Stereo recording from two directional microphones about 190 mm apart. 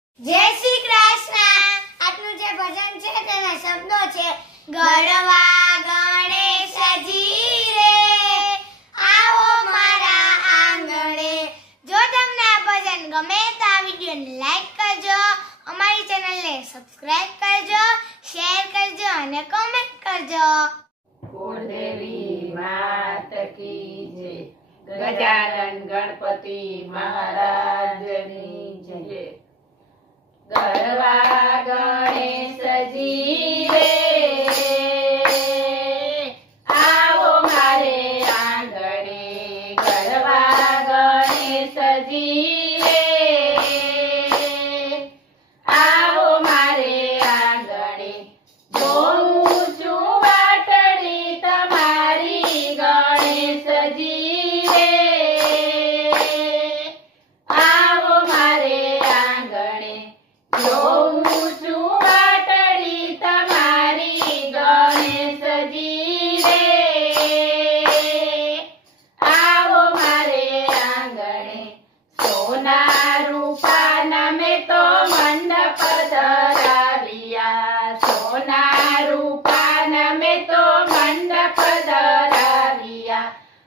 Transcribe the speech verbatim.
જય શ્રી કૃષ્ણ। આજનું જે ભજન છે તેના શબ્દો છે ગણવા ગણેશજી રે આવો મારા આંગણે। જો તમને આ ભજન ગમે તો આ વિડિયોને લાઈક કરજો, અમારી ચેનલને સબસ્ક્રાઇબ કરજો, શેર કરજો અને કમેન્ટ કરજો। કુળદેવી માત કી જય, ગજાનન ગણપતિ મહારાજની જય। ગણવા ગણેશજી રે આવો મારે આંગણે, ગણવા ગણેશજી રે આવો મારે આંગણે। જોઉં છું વાટડી તમારી ગણેશજી રે આવો મારે આંગણે। જોઉં છું વાટડી તમારી ગણેશજી રે આવો મારે આંગણે। સોના રૂપાના મેં તો મંડપ ધરાવ્યા, સોના રૂપાના મેં તો મંડપ ધરાવ્યા।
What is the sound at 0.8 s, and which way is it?
Child singing, centre (ahead or behind).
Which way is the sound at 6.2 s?
5° right (ahead or behind).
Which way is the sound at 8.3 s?
5° right (ahead or behind).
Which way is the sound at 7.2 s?
5° right (ahead or behind).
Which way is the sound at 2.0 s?
20° left (ahead or behind).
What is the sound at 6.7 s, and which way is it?
Child singing, 20° left (ahead or behind).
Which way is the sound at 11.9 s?
5° right (ahead or behind).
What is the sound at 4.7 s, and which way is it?
Child singing, 5° right (ahead or behind).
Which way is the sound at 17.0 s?
Centre (ahead or behind).